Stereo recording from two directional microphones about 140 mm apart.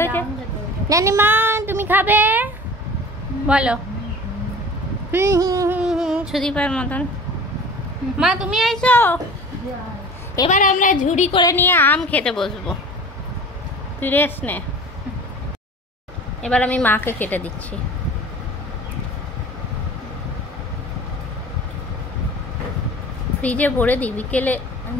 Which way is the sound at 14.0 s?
15° left (ahead or behind).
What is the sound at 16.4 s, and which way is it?
A woman's voice, 10° left (ahead or behind).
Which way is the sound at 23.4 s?
10° left (ahead or behind).